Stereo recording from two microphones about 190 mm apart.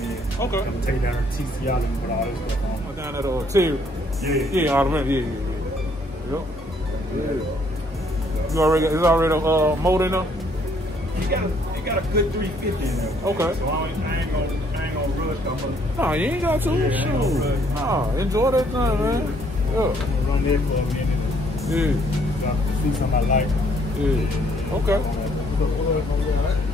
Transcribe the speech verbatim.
Okay. I'm gonna take down her T C out and put all this stuff on. Oh, down that old T. Yeah. Yeah, I remember. Yeah, yeah, yeah. Yep. Yeah. You already, it's already uh, motor in there? You got, you got a good three fifty in there. Okay. So I ain't, I ain't gonna, I ain't gonna rush. I'm gonna. Nah, you ain't got to. Yeah, shoot. Nah, enjoy that time, man. Yeah. I'm gonna run there for a minute. Yeah. So I can see something I like. Yeah. Okay.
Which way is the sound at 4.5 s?
10° right (ahead or behind).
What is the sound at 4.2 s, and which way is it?
Speech, centre (ahead or behind).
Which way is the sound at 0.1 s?
15° left (ahead or behind).